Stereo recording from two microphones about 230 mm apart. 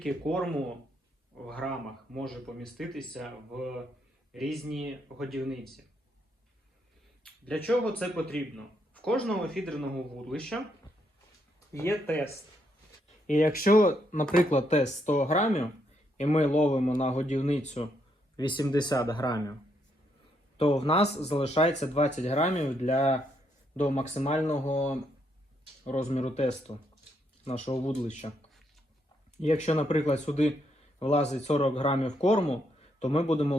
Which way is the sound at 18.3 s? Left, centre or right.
Centre.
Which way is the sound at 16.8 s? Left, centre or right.
Left.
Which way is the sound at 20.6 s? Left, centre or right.
Left.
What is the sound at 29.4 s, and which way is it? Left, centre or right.
Speech, left.